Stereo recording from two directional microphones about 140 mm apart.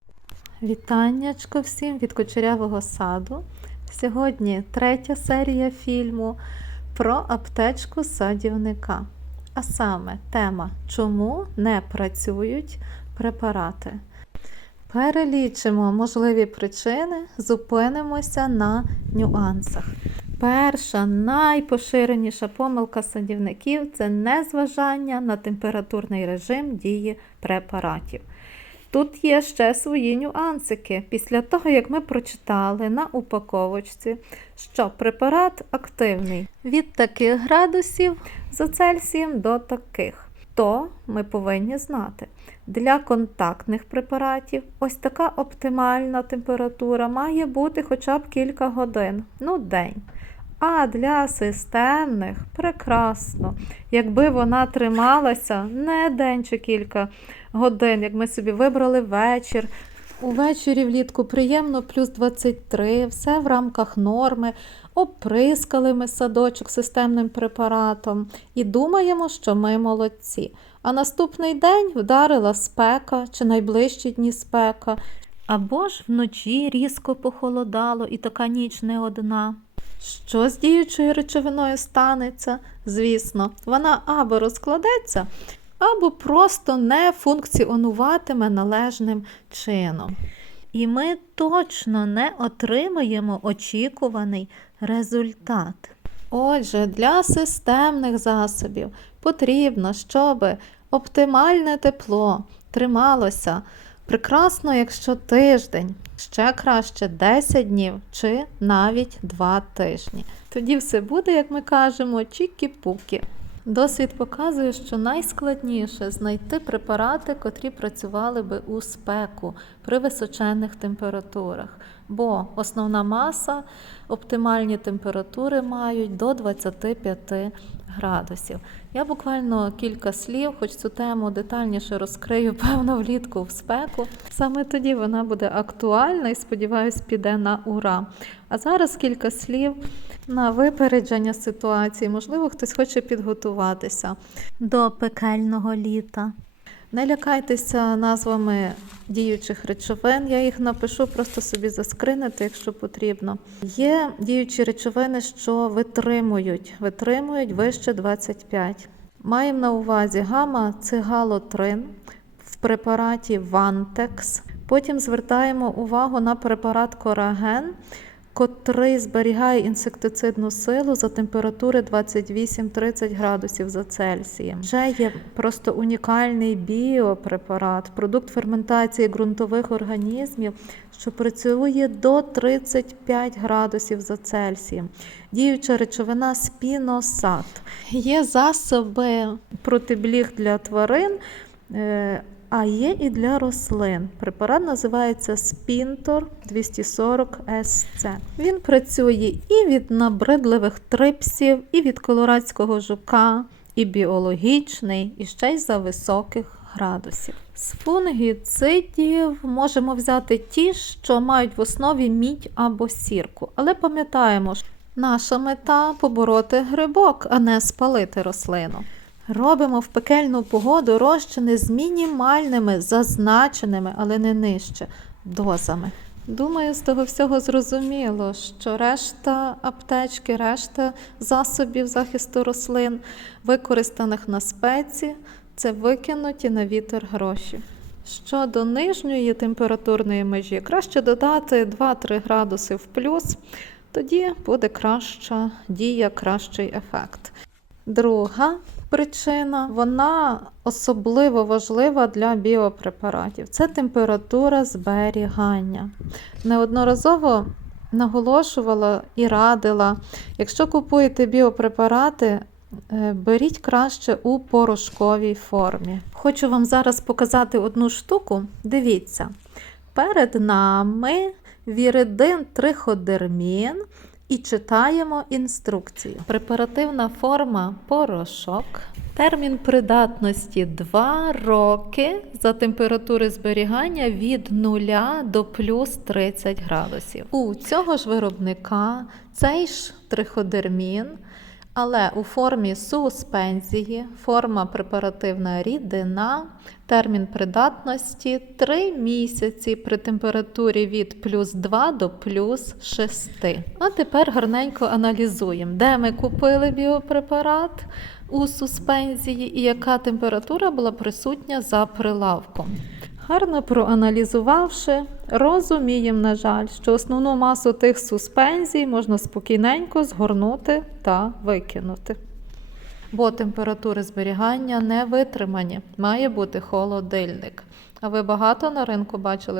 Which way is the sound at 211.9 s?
30° right (ahead or behind).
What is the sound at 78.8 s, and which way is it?
A woman's voice, 25° right (ahead or behind).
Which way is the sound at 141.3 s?
40° right (ahead or behind).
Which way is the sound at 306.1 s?
40° right (ahead or behind).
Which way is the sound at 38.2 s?
10° right (ahead or behind).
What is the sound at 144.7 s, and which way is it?
A woman's voice, 20° right (ahead or behind).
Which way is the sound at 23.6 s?
30° right (ahead or behind).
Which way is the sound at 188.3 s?
35° right (ahead or behind).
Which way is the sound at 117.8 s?
35° right (ahead or behind).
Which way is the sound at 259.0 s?
40° right (ahead or behind).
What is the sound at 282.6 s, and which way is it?
A woman's voice, 50° right (ahead or behind).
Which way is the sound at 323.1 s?
25° right (ahead or behind).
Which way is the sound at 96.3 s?
55° right (ahead or behind).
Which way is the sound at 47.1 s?
10° right (ahead or behind).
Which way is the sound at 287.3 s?
25° right (ahead or behind).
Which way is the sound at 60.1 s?
35° right (ahead or behind).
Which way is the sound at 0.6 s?
35° right (ahead or behind).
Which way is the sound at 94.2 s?
25° right (ahead or behind).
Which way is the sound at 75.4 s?
20° right (ahead or behind).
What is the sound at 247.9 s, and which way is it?
A woman's voice, 30° right (ahead or behind).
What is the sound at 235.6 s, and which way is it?
A woman's voice, 45° right (ahead or behind).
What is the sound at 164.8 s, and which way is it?
A woman's voice, 35° right (ahead or behind).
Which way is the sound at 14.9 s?
25° right (ahead or behind).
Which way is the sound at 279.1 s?
60° right (ahead or behind).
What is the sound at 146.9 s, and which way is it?
A woman's voice, 40° right (ahead or behind).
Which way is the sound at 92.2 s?
30° right (ahead or behind).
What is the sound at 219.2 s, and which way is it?
A woman's voice, 35° right (ahead or behind).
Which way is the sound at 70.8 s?
45° right (ahead or behind).